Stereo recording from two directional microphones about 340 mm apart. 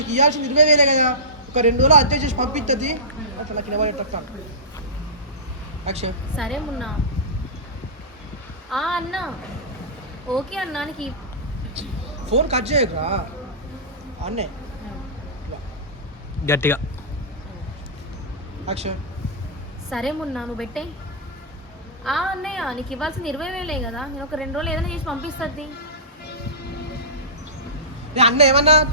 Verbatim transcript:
ఇవ్వాల్సింది ఇరవై వేలే కదా, ఒక రెండు రోజులు అద్దె చేసి పంపిస్తుంది అట్లా నాకు నిలబడేటట్టు అక్షయ్. సరే మున్నా అన్న ఓకే అన్నానికి ఫోన్ కట్ చేయకరా అన్నే గట్టిగా. అక్షయ్ సరే మున్నా నువ్వు పెట్టే. అన్నయ్య నీకు ఇవ్వాల్సింది ఇరవై వేలే కదా, నేను ఒక రెండు రోజులు ఏదైనా చేసి పంపిస్తుంది. అన్న ఏమన్నా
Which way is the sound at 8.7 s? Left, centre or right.
Centre.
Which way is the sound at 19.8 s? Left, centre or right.
Centre.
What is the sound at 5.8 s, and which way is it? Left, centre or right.
A woman's voice, centre.